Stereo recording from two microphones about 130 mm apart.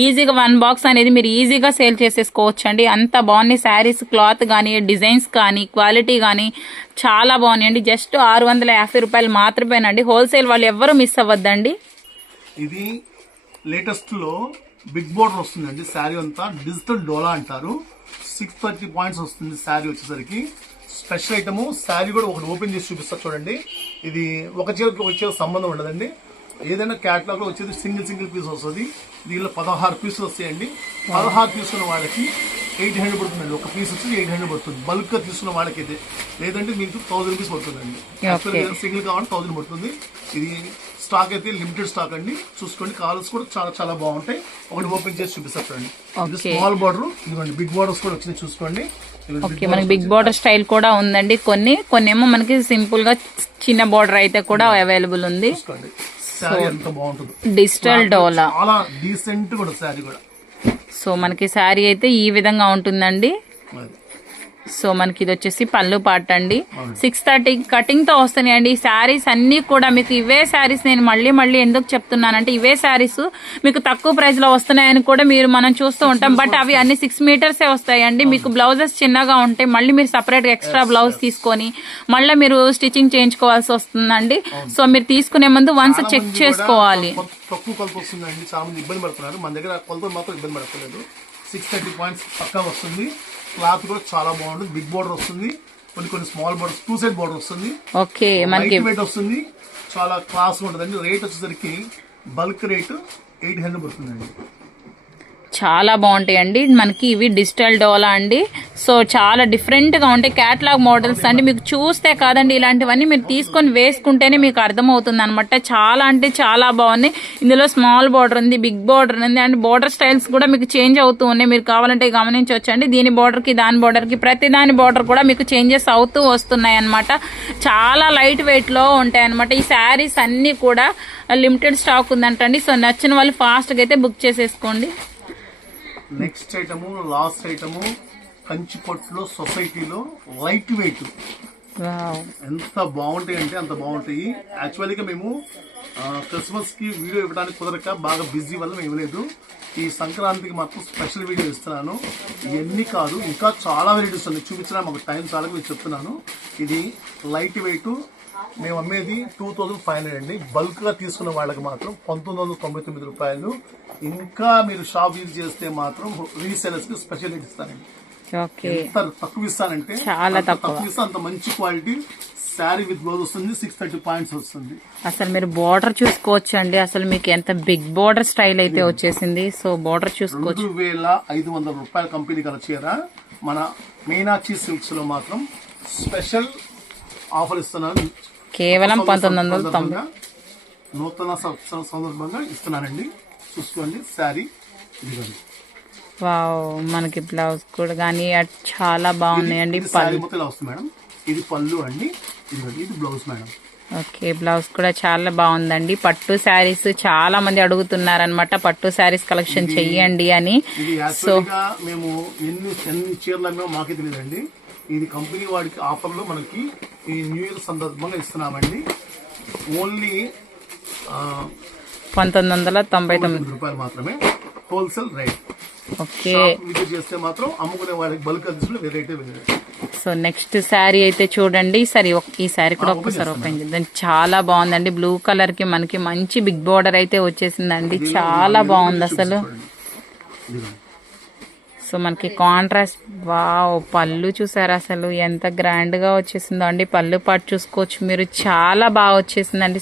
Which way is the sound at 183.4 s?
10° left (ahead or behind).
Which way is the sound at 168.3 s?
15° left (ahead or behind).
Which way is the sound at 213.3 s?
20° left (ahead or behind).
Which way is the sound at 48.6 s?
10° left (ahead or behind).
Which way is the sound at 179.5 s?
Centre (ahead or behind).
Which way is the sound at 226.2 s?
15° left (ahead or behind).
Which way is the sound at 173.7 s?
20° left (ahead or behind).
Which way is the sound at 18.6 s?
20° left (ahead or behind).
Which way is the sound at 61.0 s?
5° left (ahead or behind).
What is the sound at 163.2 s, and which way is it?
Speech, 20° left (ahead or behind).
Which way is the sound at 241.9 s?
10° left (ahead or behind).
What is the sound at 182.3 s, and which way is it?
Speech, 25° left (ahead or behind).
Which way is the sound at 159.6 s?
25° left (ahead or behind).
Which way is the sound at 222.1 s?
10° left (ahead or behind).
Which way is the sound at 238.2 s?
5° left (ahead or behind).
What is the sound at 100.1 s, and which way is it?
Speech, 5° right (ahead or behind).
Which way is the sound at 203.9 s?
5° left (ahead or behind).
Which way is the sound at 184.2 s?
25° left (ahead or behind).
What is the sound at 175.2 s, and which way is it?
Speech, 20° left (ahead or behind).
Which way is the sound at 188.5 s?
Centre (ahead or behind).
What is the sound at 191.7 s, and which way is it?
Speech, 20° left (ahead or behind).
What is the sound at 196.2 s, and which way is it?
Speech, 5° left (ahead or behind).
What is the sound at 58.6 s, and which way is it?
Speech, 20° left (ahead or behind).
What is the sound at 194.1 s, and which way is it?
Speech, 25° left (ahead or behind).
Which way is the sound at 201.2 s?
20° left (ahead or behind).